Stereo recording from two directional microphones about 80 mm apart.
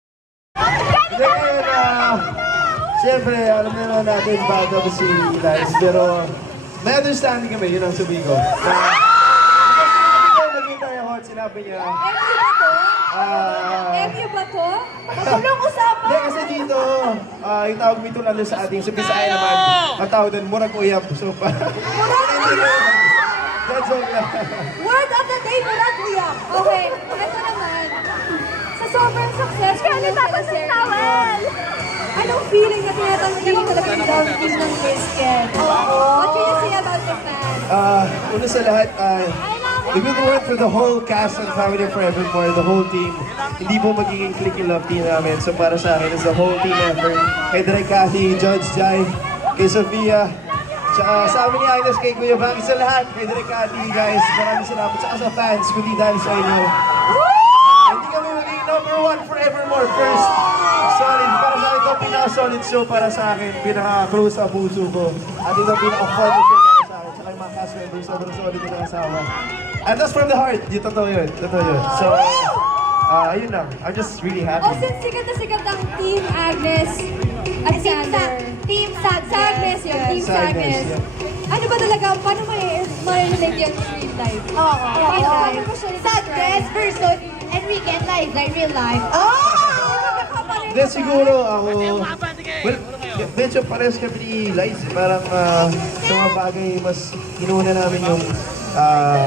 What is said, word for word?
Ngayon, uh, siyempre, alam naman natin bata ba si Lance, pero may understanding kami, yun ang sabi ko. Uh, Nagkita tayo ako at sinabi niya, Emyo ba to? Uh, Emyo ba to? Matulong usapan! Hindi, kasi dito, uh, yung tawag mito lalo sa ating sa Bisaya naman, ang tawag doon, murag uyab. So, pa... Murag uyab! Word of the day, murag uyab! Okay, ito naman. Sa sobrang successful ng teleserye, anong feeling na tinatangkiling talaga yung love team ng Miss Ken? What can you say about the fans? Uh, una sa lahat, uh, if you went for the whole cast and family of Forevermore, the whole team, hindi po magiging click yung love team namin. So para sa akin, it's the whole team effort. Kay Direk Cathy, Judge Jai, kay Sofia, tsaka sa amin ni Agnes, kay Kuya Bang, sa lahat, kay Direk Cathy, guys, maraming salamat. Tsaka sa fans, kundi dahil sa inyo. Hindi kami magiging number one Forevermore first. Solid, para sa akin ito, pinaka-solid show para sa akin, pinaka-close sa puso ko. At ito, pinaka-fun show para sa akin. Tsaka yung mga cast members, sobrang solid yung asawa. And that's from the heart, yung totoo yun, totoo yun. So, uh, ayun lang, I'm just really happy. Oh, since sikat na sikat ang Team Agnes at Sander. Team Sagnes, yung Team Sagnes. Ano ba talaga, paano ma-relate yung real life? Oo, real life. Sagnes versus Enrique and Liza in real life. Oh! Then siguro ako, well, medyo pares kami ni Liza. Parang uh, sa mga bagay, mas inuna namin yung uh,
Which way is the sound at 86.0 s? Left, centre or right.
Right.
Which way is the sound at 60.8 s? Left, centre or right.
Right.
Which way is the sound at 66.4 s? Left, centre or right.
Centre.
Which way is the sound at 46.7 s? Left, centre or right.
Centre.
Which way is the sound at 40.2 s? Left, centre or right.
Right.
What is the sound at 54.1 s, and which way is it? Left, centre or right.
Speech, left.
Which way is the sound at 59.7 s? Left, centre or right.
Right.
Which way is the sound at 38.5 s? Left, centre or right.
Right.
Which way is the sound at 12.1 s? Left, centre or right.
Left.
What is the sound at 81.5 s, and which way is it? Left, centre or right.
A woman's voice, right.